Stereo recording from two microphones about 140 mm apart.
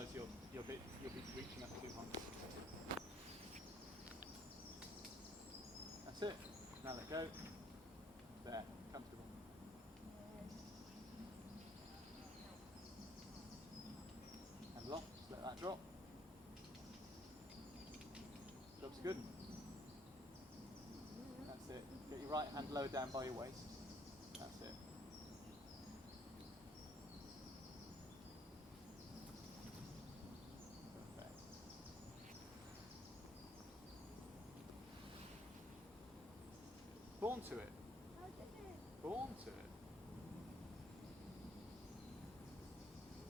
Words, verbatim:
You'll, you'll, be, you'll be reaching at two hundred. That's it. Now let go. There, comfortable. And lock, just let that drop. Looks good. That's it. Get your right hand lower down by your waist. That's it. Perfect. Born to it. Born to it.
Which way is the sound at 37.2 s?
15° right (ahead or behind).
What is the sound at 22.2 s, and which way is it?
Speech, 25° right (ahead or behind).